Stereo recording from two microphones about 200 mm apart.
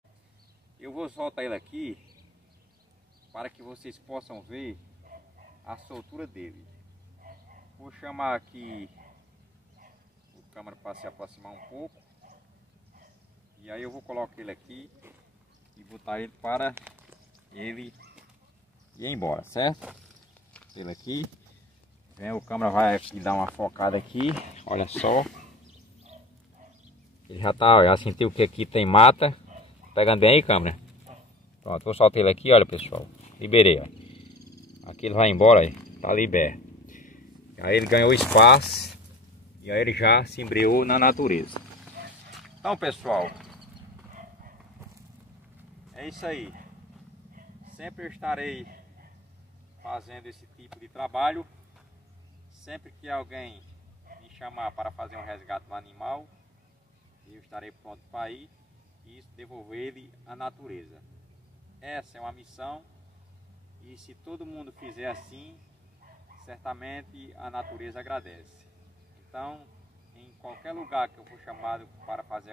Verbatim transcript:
Eu vou soltar ele aqui para que vocês possam ver a soltura dele. Vou chamar aqui o câmera para se aproximar um pouco. E aí eu vou colocar ele aqui e botar ele para ele ir embora, certo? Ele aqui. Vem, o câmera vai aqui dar uma focada aqui. Olha só. Ele já tá, já sentiu que aqui tem mata. Pegando bem aí, câmera. Pronto, vou soltar ele aqui, olha pessoal. Liberei, ó. Aqui ele vai embora, ó. Tá liberto. Aí ele ganhou espaço. E aí ele já se embreou na natureza. Então pessoal, é isso aí. Sempre eu estarei fazendo esse tipo de trabalho. Sempre que alguém me chamar para fazer um resgate do animal, eu estarei pronto para ir e devolver ele à natureza. Essa é uma missão, e se todo mundo fizer assim, certamente a natureza agradece. Então, em qualquer lugar que eu for chamado para fazer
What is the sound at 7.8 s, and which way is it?
Speech, 5° right (ahead or behind).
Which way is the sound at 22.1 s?
10° left (ahead or behind).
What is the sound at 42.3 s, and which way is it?
Speech, centre (ahead or behind).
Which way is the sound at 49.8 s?
Centre (ahead or behind).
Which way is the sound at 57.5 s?
Centre (ahead or behind).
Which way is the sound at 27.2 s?
25° left (ahead or behind).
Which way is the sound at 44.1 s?
40° right (ahead or behind).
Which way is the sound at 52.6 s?
Centre (ahead or behind).